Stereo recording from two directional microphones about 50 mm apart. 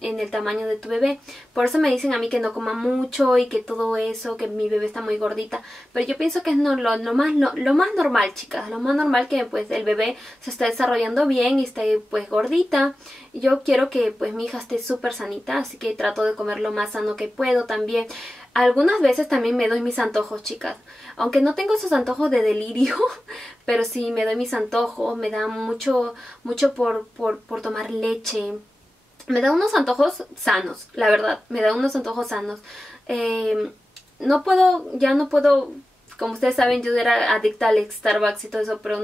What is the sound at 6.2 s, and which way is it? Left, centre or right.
A woman's voice, centre.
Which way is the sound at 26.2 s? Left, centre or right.
Centre.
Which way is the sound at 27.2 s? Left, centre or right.
Centre.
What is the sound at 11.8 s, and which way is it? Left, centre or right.
A woman's voice, centre.